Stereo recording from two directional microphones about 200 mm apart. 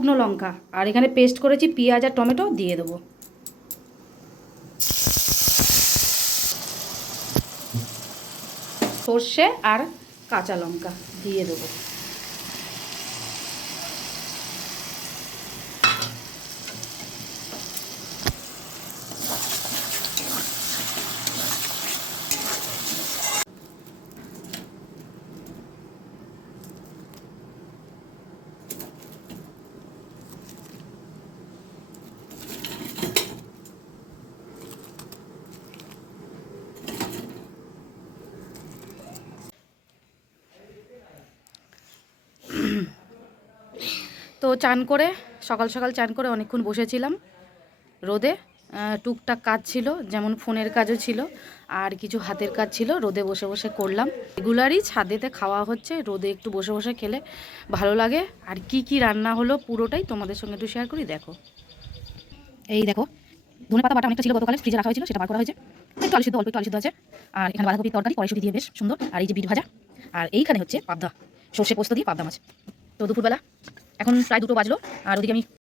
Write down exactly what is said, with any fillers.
শুকনো লঙ্কা আর এখানে পেস্ট করেছি পেঁয়াজ আর টমেটো দিয়ে দেবো। সর্ষে আর কাঁচা লঙ্কা দিয়ে দেবো। তো চান করে সকাল সকাল চান করে অনেকক্ষণ বসেছিলাম রোদে, টুকটাক কাজ ছিল, যেমন ফোনের কাজও ছিল আর কিছু হাতের কাজ ছিল, রোদে বসে বসে করলাম। রেগুলারই ছাদেতে খাওয়া হচ্ছে, রোদে একটু বসে বসে খেলে ভালো লাগে। আর কি কি রান্না হলো পুরোটাই তোমাদের সঙ্গে একটু শেয়ার করি। দেখো, এই দেখো ধনে পাতা বাটা অনেকটা ছিল গতকালে, ফ্রিজে রাখা হয়েছিল, সেটা বার করা হয়েছে। একটু আলু সিদ্ধ, অল্প একটু আলু সিদ্ধ আছে। আর এখানে বাঁধাকপির তরকারি কড়াইশুঁটি দিয়ে বেশ সুন্দর। আর এই যে বিট ভাজা, আর এইখানে হচ্ছে পাবদা, সর্ষে পোস্ত দিয়ে পাবদা মাছ। তো দুপুরবেলা এখন প্রায় দুটো বাজলো আর ওদিকে আমি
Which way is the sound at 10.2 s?
10° right (ahead or behind).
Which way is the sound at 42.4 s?
5° right (ahead or behind).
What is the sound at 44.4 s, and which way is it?
A woman's voice, 5° right (ahead or behind).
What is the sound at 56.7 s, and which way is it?
A woman's voice, 5° right (ahead or behind).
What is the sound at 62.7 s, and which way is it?
A woman's voice, centre (ahead or behind).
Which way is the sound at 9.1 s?
5° left (ahead or behind).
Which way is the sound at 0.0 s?
10° left (ahead or behind).